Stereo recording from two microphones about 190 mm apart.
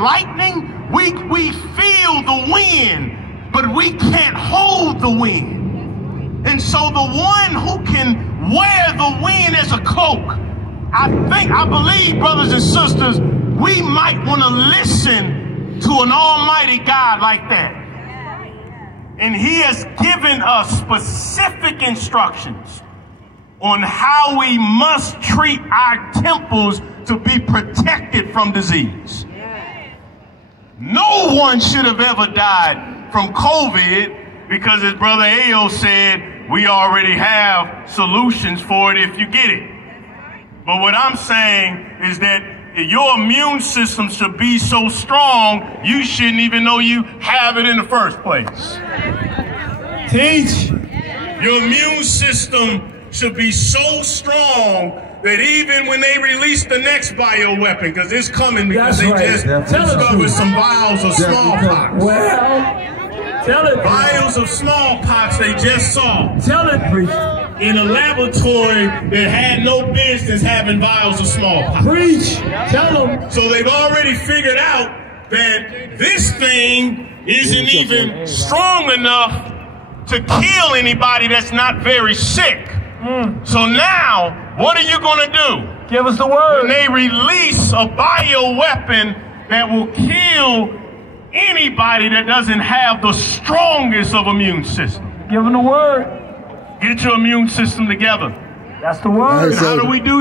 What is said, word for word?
Lightning, we, we feel the wind, but we can't hold the wind. And so the one who can wear the wind as a cloak, I think, I believe, brothers and sisters, we might want to listen to an almighty God like that. And he has given us specific instructions on how we must treat our temples to be protected from disease. No one should have ever died from COVID because, as Brother Ayo said, we already have solutions for it if you get it. But what I'm saying is that your immune system should be so strong, you shouldn't even know you have it in the first place. Teach. Your immune system should be so strong that even when they release the next bioweapon, because it's coming because That's they right. just discovered some vials of smallpox. Well, tell it. Vials of smallpox they just saw. Tell it, preacher. In a laboratory that had no business having vials of smallpox. Preach. Tell them. So they've already figured out that this thing isn't even strong enough to kill anybody that's not very sick. Mm. So now, what are you going to do? Give us the word. When they release a bioweapon that will kill anybody that doesn't have the strongest of immune system. Give them the word. Get your immune system together. That's the word. How do we do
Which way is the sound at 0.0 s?
25° left (ahead or behind).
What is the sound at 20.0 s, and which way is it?
Speech, 15° left (ahead or behind).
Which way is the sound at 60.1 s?
60° right (ahead or behind).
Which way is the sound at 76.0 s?
50° right (ahead or behind).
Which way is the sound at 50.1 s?
45° right (ahead or behind).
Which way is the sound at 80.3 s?
Centre (ahead or behind).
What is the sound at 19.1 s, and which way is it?
A man's voice, 15° left (ahead or behind).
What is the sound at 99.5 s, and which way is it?
A man's voice, 15° left (ahead or behind).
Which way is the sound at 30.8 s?
15° left (ahead or behind).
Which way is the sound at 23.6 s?
15° left (ahead or behind).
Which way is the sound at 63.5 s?
60° right (ahead or behind).